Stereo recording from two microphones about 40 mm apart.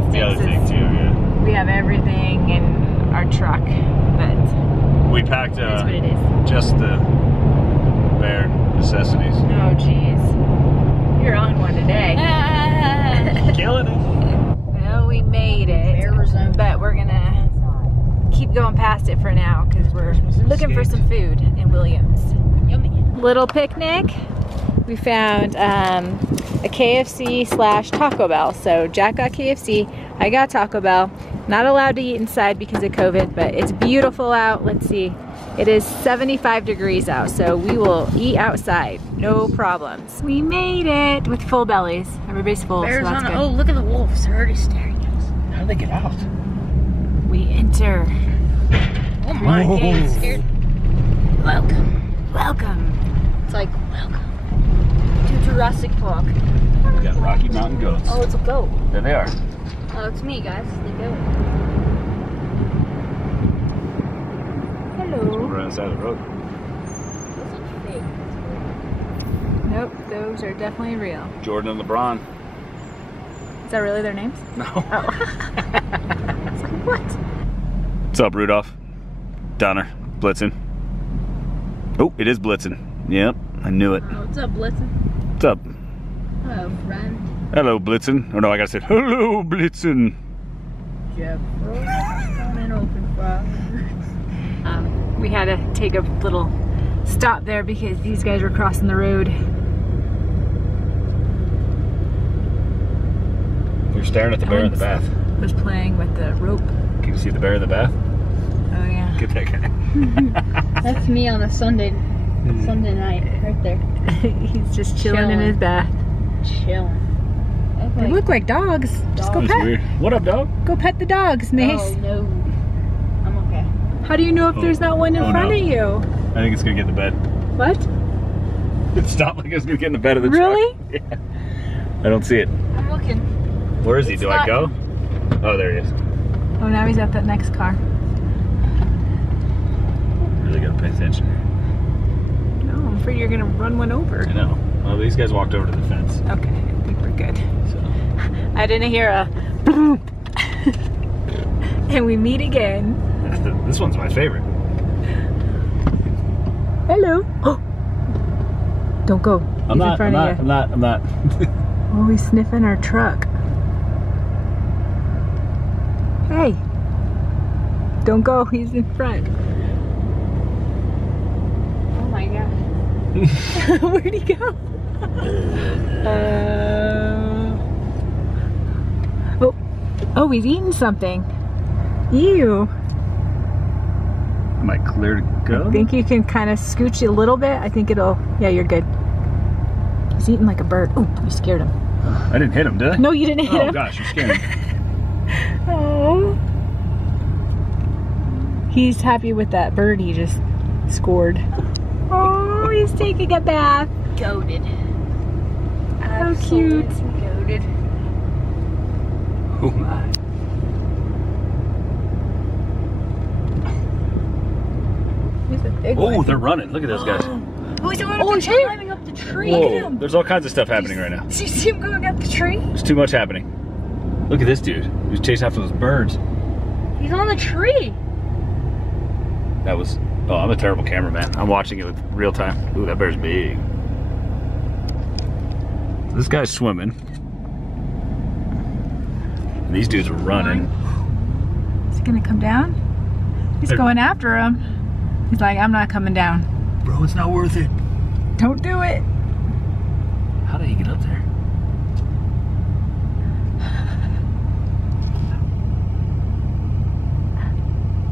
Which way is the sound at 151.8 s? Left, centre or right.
Centre.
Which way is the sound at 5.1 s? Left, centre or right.
Centre.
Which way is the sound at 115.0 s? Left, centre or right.
Centre.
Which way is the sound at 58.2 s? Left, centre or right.
Centre.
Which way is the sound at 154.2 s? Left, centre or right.
Centre.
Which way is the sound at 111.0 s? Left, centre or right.
Left.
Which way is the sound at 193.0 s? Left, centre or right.
Centre.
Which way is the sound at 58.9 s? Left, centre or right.
Right.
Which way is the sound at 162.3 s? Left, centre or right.
Centre.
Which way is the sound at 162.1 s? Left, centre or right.
Left.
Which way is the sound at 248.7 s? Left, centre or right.
Centre.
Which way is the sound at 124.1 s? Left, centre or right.
Centre.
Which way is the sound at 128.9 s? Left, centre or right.
Centre.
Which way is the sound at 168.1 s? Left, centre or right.
Centre.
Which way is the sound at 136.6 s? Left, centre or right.
Centre.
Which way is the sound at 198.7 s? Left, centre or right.
Centre.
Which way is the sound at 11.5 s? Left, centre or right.
Centre.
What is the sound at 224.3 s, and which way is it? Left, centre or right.
Speech, centre.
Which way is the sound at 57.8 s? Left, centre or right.
Right.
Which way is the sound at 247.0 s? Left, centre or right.
Centre.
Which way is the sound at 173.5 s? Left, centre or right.
Centre.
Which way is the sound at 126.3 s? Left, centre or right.
Right.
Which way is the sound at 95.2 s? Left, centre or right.
Centre.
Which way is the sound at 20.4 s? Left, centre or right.
Centre.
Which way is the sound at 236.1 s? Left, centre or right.
Right.